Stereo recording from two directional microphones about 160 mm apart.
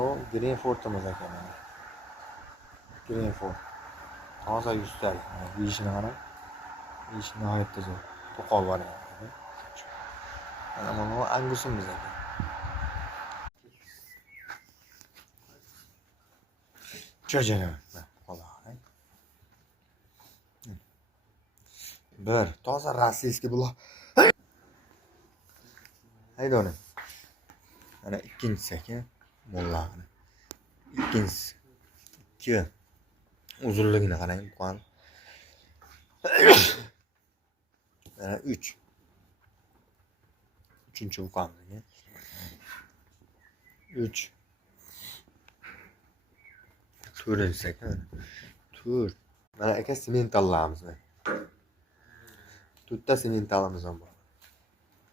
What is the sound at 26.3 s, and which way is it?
Speech, 45° left (ahead or behind).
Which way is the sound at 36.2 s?
40° left (ahead or behind).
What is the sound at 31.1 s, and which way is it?
Speech, 40° left (ahead or behind).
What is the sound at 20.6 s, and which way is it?
Speech, 35° left (ahead or behind).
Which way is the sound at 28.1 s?
35° left (ahead or behind).